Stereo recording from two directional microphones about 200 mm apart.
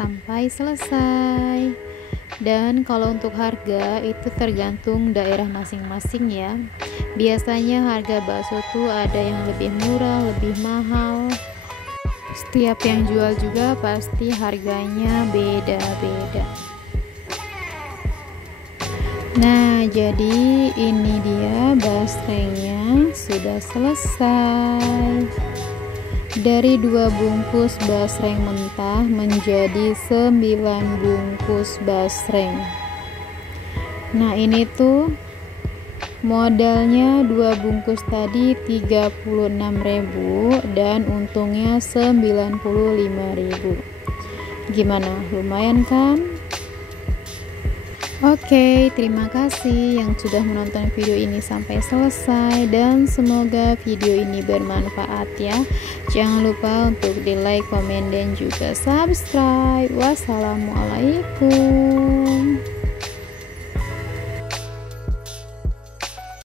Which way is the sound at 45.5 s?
25° left (ahead or behind).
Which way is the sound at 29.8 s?
25° left (ahead or behind).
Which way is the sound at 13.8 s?
50° left (ahead or behind).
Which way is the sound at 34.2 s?
30° left (ahead or behind).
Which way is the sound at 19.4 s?
35° left (ahead or behind).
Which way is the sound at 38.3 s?
25° left (ahead or behind).